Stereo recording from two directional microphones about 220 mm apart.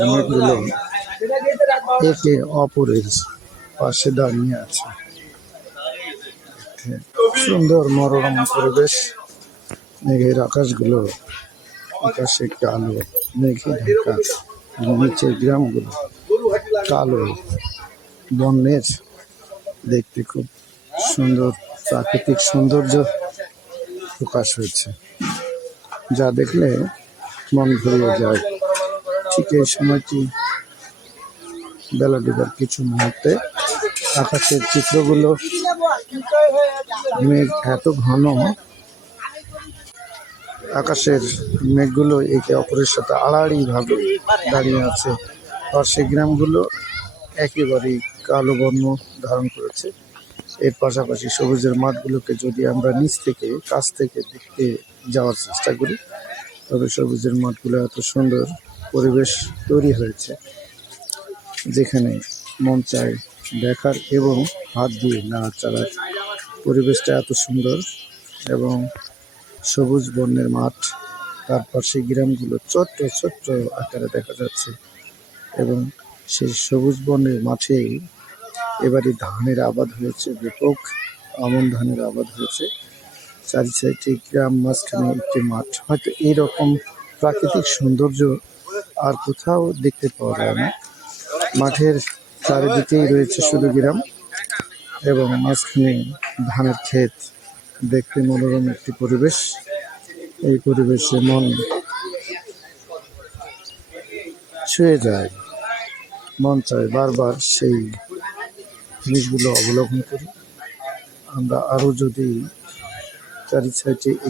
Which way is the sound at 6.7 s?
Centre (ahead or behind).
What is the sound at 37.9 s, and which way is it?
Speech, centre (ahead or behind).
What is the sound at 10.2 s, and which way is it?
Speech, 15° right (ahead or behind).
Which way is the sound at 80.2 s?
15° left (ahead or behind).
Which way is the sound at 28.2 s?
Centre (ahead or behind).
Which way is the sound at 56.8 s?
15° right (ahead or behind).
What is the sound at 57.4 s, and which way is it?
Speech, centre (ahead or behind).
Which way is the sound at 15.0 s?
15° right (ahead or behind).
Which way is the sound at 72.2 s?
Centre (ahead or behind).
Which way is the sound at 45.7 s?
10° right (ahead or behind).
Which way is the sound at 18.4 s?
15° right (ahead or behind).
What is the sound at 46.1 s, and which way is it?
Speech, centre (ahead or behind).